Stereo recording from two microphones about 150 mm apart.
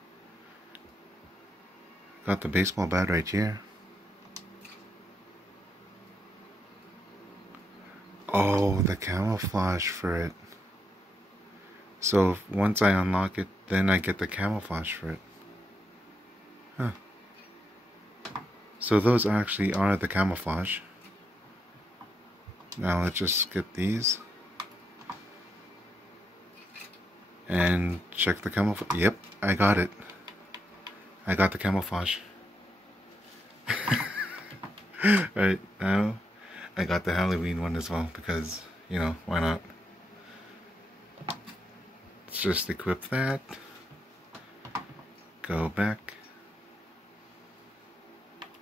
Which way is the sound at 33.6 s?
5° right (ahead or behind).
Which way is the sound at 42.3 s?
10° right (ahead or behind).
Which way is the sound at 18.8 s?
10° right (ahead or behind).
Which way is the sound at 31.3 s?
10° right (ahead or behind).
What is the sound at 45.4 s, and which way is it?
Speech, 10° right (ahead or behind).